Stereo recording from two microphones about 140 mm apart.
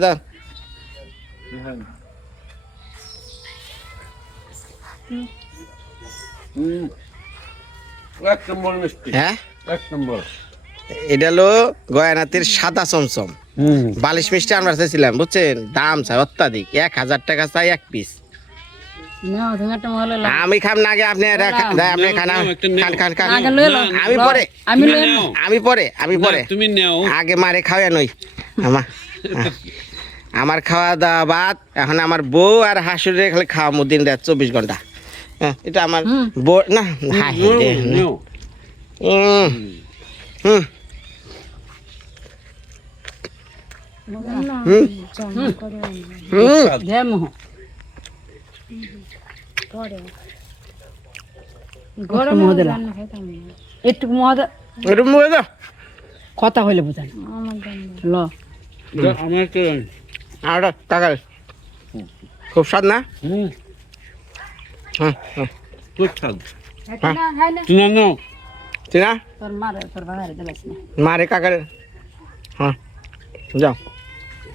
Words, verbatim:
Sir. Yan. Hmm. Hmm. এক নম্বর মিষ্টি। হ্যাঁ? এক নম্বর। এটা হলো গয়ানাতির সাদা চমচম। হুম। বালিশ মিষ্টি আমরা চাইছিলাম, বুঝছেন? দাম চাই অত্যাধিক, এক হাজার টাকা চাই এক পিস। না, ধঙ্গাটা ভালো লাগে। আমি খাম না আগে, আপনি আপনি খানা খান খান খান। আমি পরে আমি আমি পরে আমি পরে তুমি নাও। আগে মারে খাওয়া নই। আমা আমার খাওয়া দাওয়া বাদ, এখন আমার বউ আর হাসুরে খালি খাওয়া মো দিন রাত চব্বিশ ঘন্টা। হ্যাঁ, এটা আমার বউ না। হ্যাঁ, হুম হুম কথা হইলে বুঝান খুব স্বাদ না? মারে কাকারে। হ্যাঁ, যাও।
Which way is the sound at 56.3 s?
25° right (ahead or behind).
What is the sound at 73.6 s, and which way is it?
Speech, centre (ahead or behind).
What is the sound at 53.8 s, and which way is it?
Speech, 10° right (ahead or behind).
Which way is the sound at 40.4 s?
20° left (ahead or behind).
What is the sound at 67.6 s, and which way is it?
Speech, 70° left (ahead or behind).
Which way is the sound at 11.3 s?
20° right (ahead or behind).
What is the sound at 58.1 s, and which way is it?
Speech, 20° right (ahead or behind).